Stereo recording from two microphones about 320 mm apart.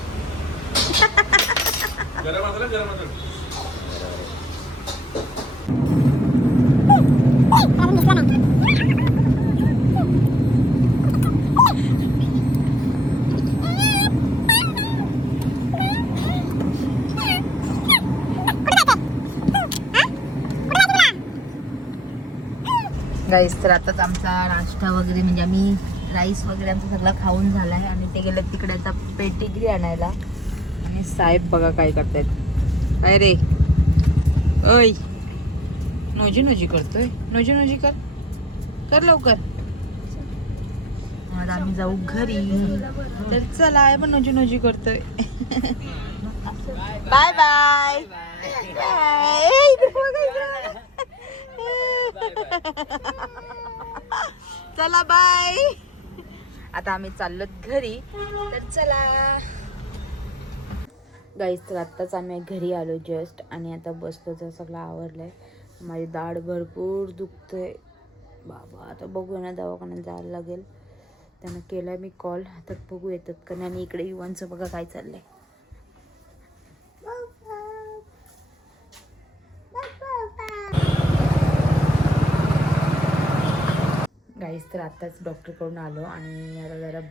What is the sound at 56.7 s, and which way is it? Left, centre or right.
A woman's voice, centre.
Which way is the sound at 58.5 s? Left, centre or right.
Right.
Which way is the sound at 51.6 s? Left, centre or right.
Left.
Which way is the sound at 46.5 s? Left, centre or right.
Centre.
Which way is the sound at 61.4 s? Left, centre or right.
Centre.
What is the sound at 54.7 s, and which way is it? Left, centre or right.
Speech, left.